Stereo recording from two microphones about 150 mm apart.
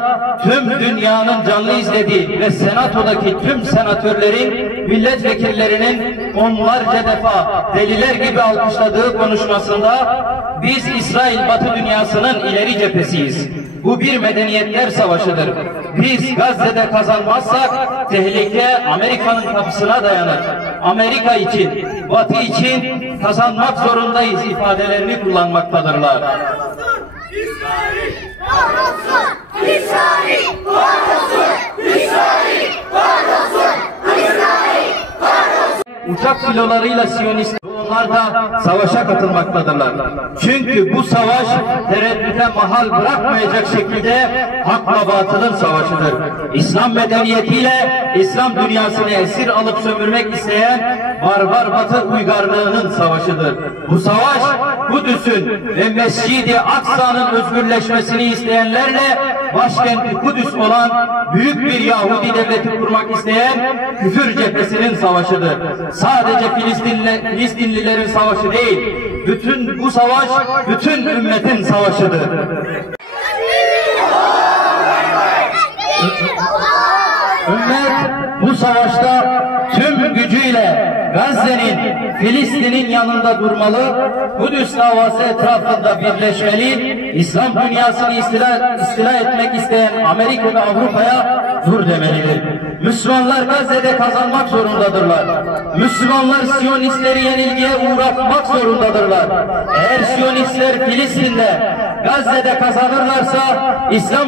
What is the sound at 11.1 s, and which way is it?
Speech, 40° left (ahead or behind).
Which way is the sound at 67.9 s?
25° left (ahead or behind).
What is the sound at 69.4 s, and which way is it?
A man's voice, 20° left (ahead or behind).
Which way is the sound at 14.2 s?
35° left (ahead or behind).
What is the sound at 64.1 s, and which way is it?
A man's voice, 20° left (ahead or behind).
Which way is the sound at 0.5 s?
25° left (ahead or behind).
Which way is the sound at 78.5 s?
30° left (ahead or behind).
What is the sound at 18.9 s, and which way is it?
Speech, 40° left (ahead or behind).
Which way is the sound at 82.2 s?
35° left (ahead or behind).